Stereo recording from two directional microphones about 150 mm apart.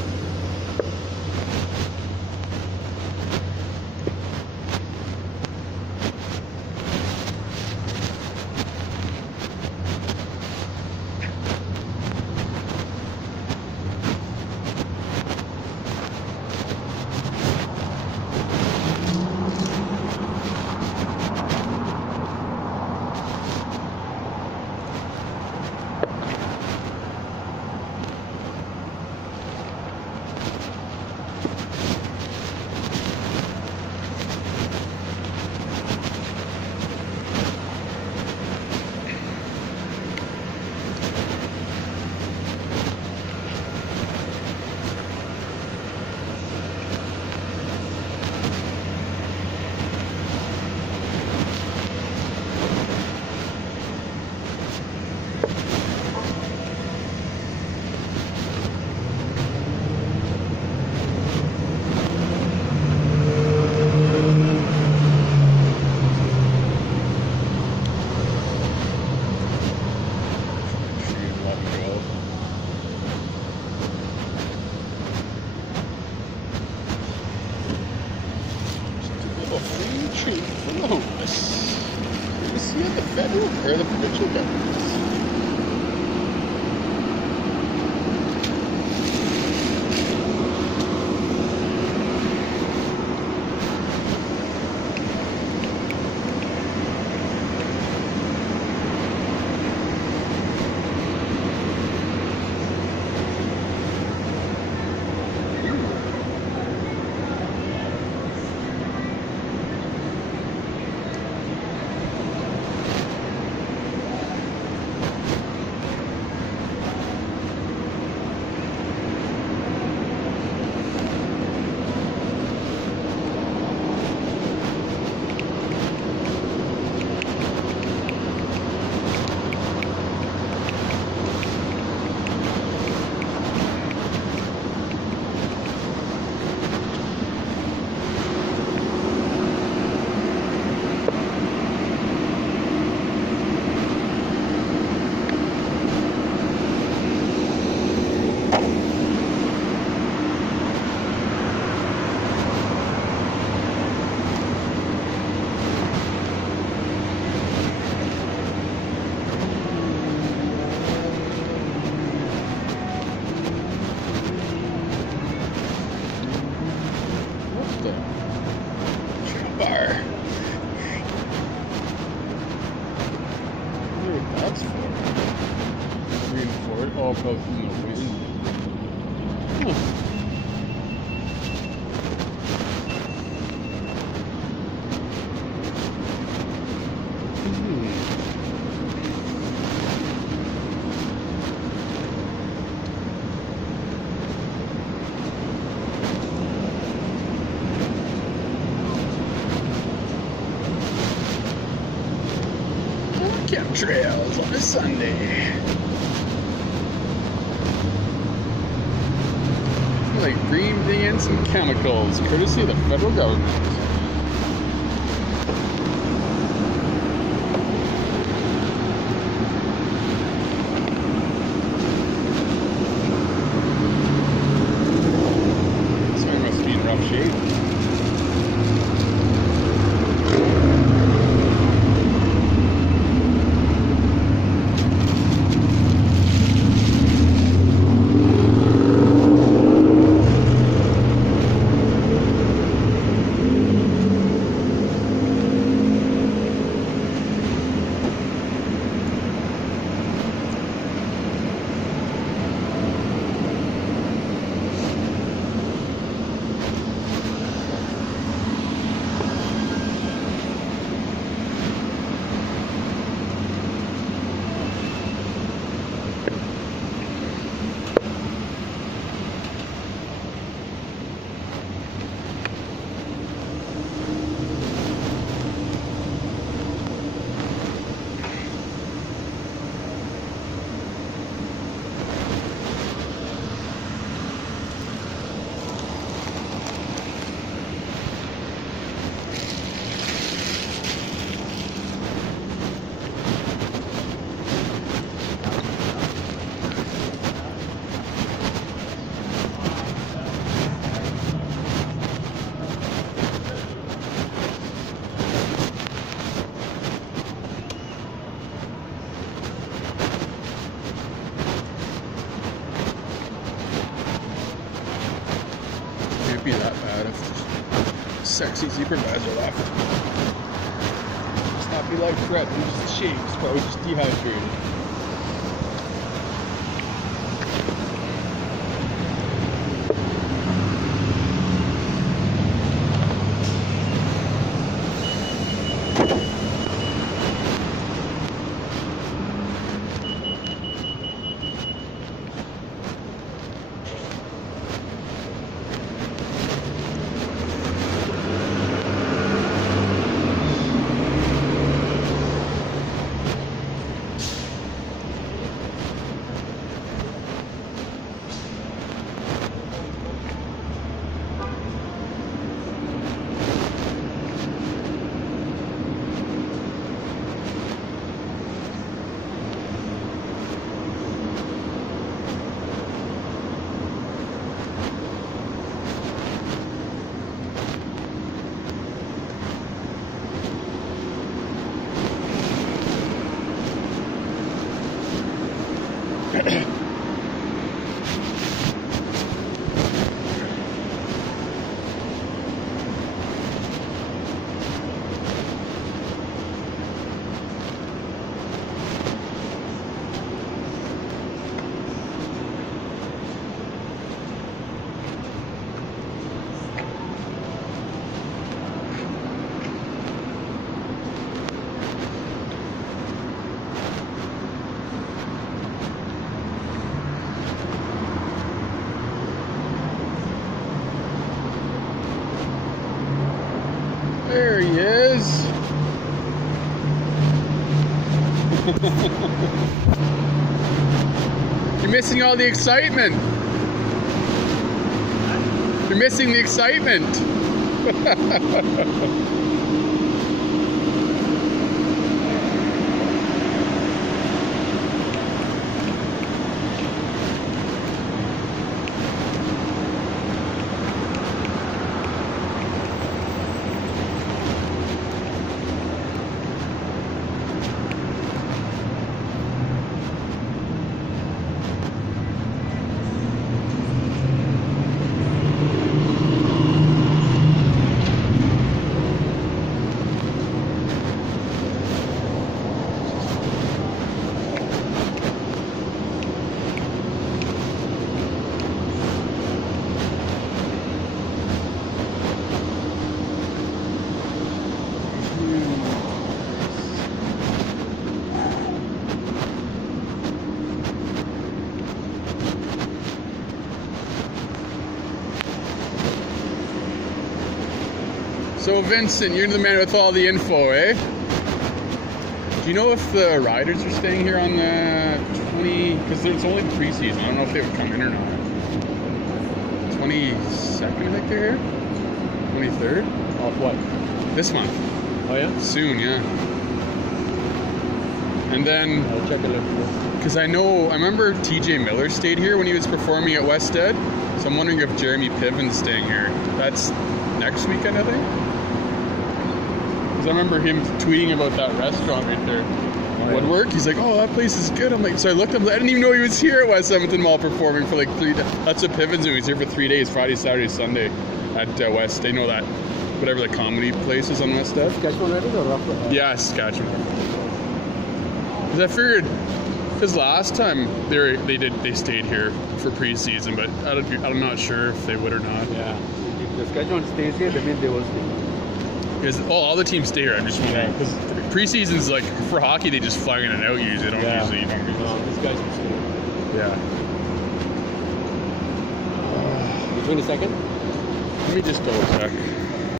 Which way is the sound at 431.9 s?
90° left.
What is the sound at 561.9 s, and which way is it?
Speech, 90° left.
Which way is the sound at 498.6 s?
90° left.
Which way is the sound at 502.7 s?
90° left.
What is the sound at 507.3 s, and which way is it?
Speech, 80° left.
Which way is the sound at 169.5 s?
65° left (ahead or behind).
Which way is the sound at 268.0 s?
Centre (ahead or behind).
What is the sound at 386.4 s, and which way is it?
Vehicle, 55° left (ahead or behind).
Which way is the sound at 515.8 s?
90° left.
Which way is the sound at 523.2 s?
90° left.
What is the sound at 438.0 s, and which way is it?
Speech, 90° left.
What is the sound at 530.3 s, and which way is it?
Speech, 60° left (ahead or behind).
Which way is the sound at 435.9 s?
90° left.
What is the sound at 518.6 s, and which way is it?
Speech, 90° left.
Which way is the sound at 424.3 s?
80° left.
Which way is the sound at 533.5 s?
90° left.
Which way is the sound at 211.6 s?
50° left (ahead or behind).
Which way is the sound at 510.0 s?
90° left.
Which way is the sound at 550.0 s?
90° left.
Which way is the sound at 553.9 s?
90° left.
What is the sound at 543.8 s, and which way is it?
Speech, 90° left.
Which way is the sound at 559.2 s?
90° left.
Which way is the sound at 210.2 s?
85° left.